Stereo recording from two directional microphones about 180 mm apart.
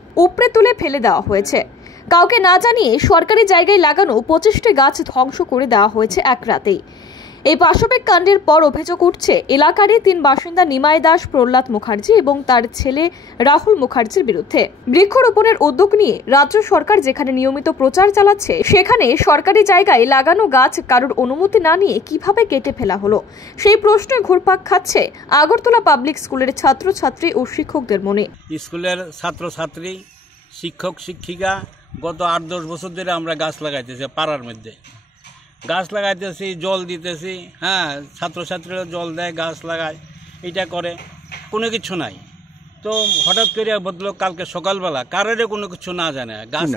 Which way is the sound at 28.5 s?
Centre (ahead or behind).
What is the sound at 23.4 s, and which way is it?
A woman's voice, 20° left (ahead or behind).